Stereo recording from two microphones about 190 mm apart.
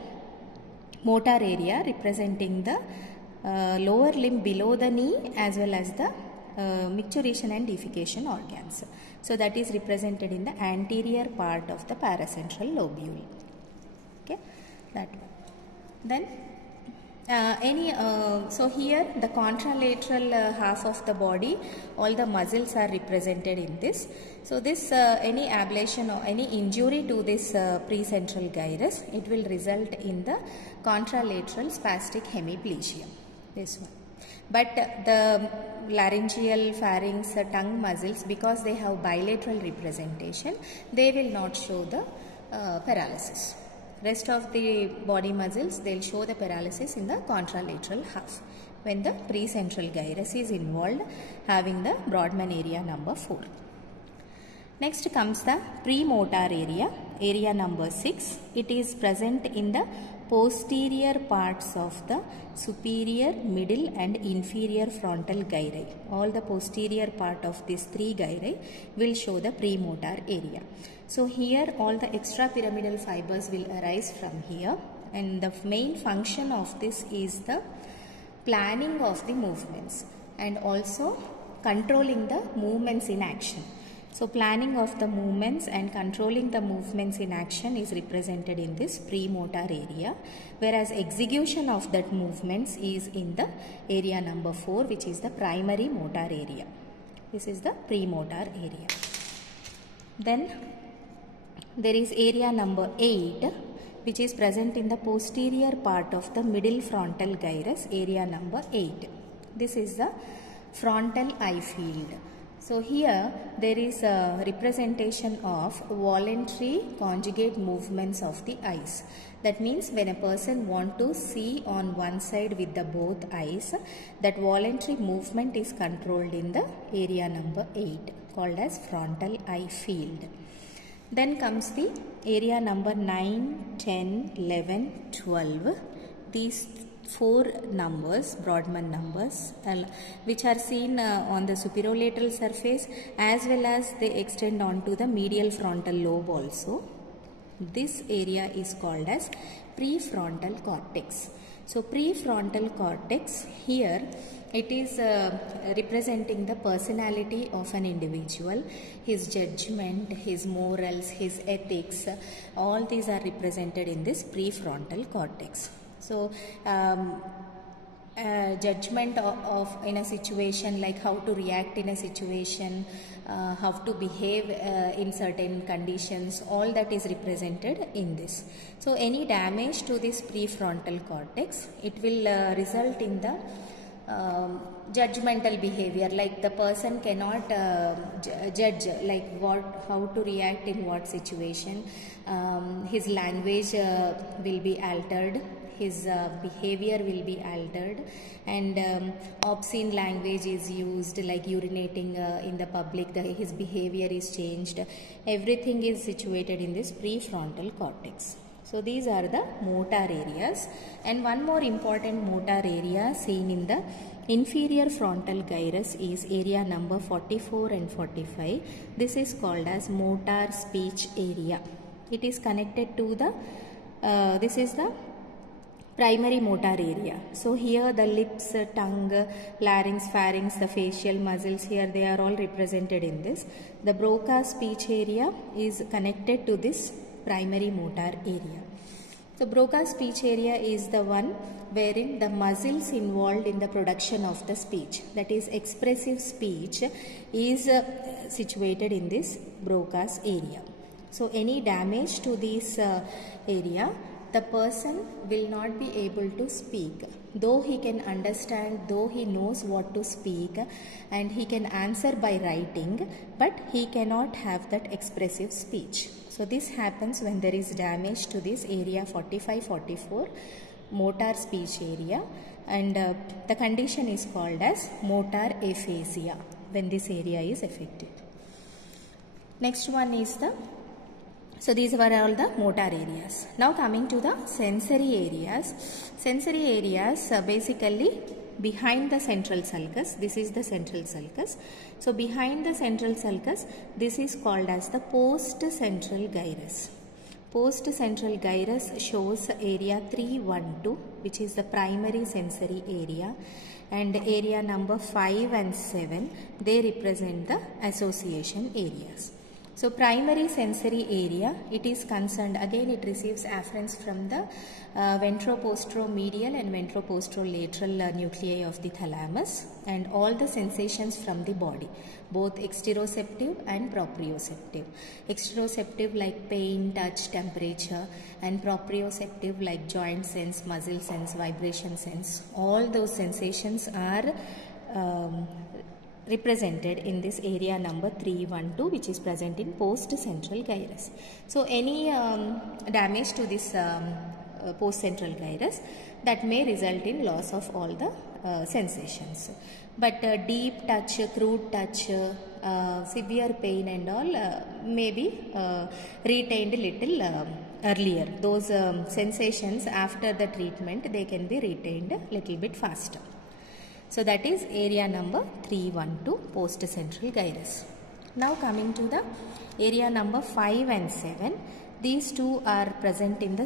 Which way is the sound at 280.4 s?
60° left (ahead or behind).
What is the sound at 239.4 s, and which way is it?
A woman's voice, 55° left (ahead or behind).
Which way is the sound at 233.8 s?
45° left (ahead or behind).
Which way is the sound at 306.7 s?
50° left (ahead or behind).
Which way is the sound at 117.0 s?
55° left (ahead or behind).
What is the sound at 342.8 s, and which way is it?
A woman's voice, 50° left (ahead or behind).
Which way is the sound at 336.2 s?
40° left (ahead or behind).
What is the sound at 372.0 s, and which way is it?
A woman's voice, 45° left (ahead or behind).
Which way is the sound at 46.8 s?
65° left (ahead or behind).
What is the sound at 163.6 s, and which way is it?
A woman's voice, 55° left (ahead or behind).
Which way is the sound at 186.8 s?
55° left (ahead or behind).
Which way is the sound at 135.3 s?
75° left (ahead or behind).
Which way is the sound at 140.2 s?
65° left (ahead or behind).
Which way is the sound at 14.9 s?
60° left (ahead or behind).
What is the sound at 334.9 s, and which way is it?
A woman's voice, 40° left (ahead or behind).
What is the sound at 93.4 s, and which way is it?
A woman's voice, 50° left (ahead or behind).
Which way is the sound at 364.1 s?
55° left (ahead or behind).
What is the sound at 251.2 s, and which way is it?
A woman's voice, 45° left (ahead or behind).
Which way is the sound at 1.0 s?
45° left (ahead or behind).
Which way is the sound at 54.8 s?
55° left (ahead or behind).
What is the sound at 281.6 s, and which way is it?
A woman's voice, 55° left (ahead or behind).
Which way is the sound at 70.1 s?
50° left (ahead or behind).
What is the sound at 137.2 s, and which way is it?
A woman's voice, 60° left (ahead or behind).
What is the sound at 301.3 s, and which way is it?
A woman's voice, 45° left (ahead or behind).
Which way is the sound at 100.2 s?
55° left (ahead or behind).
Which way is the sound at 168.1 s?
60° left (ahead or behind).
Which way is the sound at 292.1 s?
40° left (ahead or behind).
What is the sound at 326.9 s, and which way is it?
A woman's voice, 55° left (ahead or behind).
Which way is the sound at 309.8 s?
55° left (ahead or behind).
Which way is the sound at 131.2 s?
55° left (ahead or behind).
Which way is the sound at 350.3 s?
45° left (ahead or behind).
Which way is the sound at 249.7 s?
45° left (ahead or behind).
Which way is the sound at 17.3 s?
55° left (ahead or behind).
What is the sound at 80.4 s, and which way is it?
A woman's voice, 55° left (ahead or behind).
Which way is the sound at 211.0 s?
60° left (ahead or behind).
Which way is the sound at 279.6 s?
65° left (ahead or behind).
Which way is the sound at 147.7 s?
55° left (ahead or behind).